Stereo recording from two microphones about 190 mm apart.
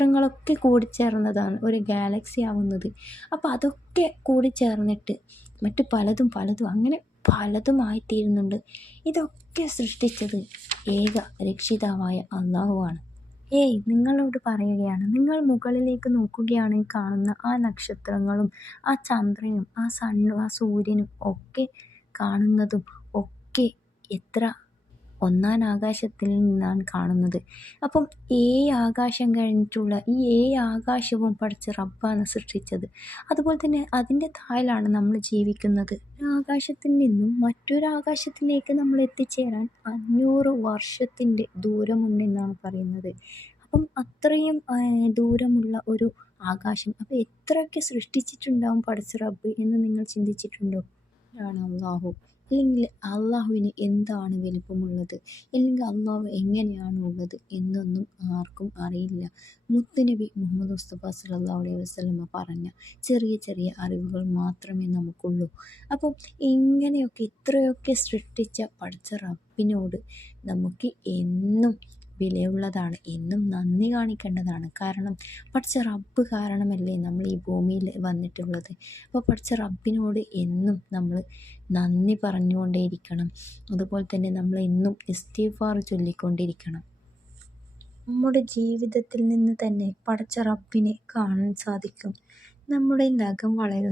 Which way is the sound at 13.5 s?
Centre (ahead or behind).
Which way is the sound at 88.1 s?
Centre (ahead or behind).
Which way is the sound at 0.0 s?
10° left (ahead or behind).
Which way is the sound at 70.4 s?
10° left (ahead or behind).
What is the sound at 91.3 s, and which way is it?
A woman's voice, centre (ahead or behind).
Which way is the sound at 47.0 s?
15° left (ahead or behind).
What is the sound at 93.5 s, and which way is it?
Speech, 15° left (ahead or behind).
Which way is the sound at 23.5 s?
15° left (ahead or behind).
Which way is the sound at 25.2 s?
10° left (ahead or behind).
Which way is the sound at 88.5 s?
10° right (ahead or behind).